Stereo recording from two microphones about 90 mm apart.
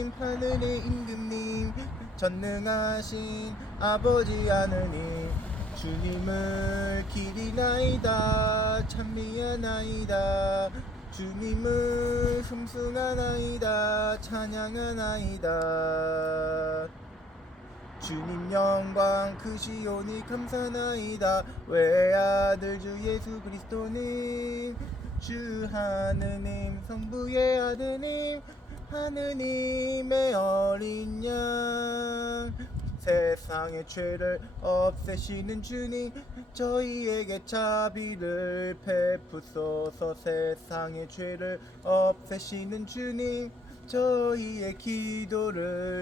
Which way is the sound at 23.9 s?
40° left (ahead or behind).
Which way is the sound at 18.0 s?
40° left (ahead or behind).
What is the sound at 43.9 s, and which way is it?
Mantra, 40° left (ahead or behind).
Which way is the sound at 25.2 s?
40° left (ahead or behind).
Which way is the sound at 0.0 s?
45° left (ahead or behind).